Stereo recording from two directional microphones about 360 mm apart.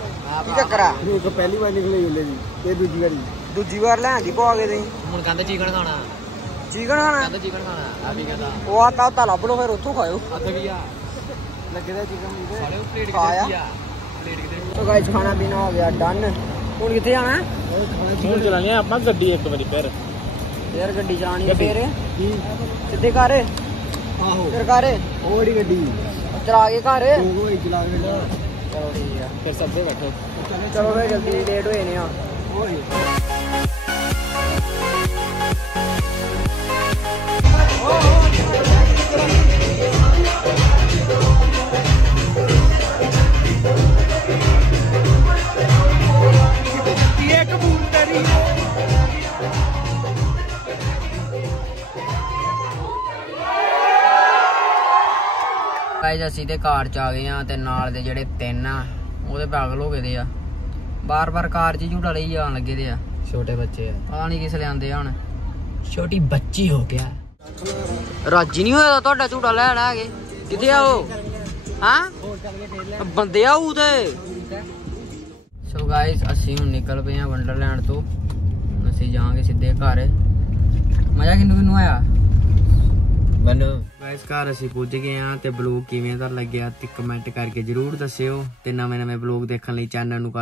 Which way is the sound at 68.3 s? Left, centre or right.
Centre.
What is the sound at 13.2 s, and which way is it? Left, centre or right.
Speech, centre.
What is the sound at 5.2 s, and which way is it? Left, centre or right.
Speech, centre.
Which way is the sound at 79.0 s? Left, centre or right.
Centre.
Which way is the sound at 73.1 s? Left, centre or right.
Centre.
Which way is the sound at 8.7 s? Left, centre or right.
Centre.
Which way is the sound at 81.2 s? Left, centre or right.
Centre.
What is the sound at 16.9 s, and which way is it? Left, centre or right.
Speech, centre.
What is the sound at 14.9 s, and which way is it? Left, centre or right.
Speech, centre.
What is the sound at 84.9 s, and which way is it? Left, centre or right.
Speech, centre.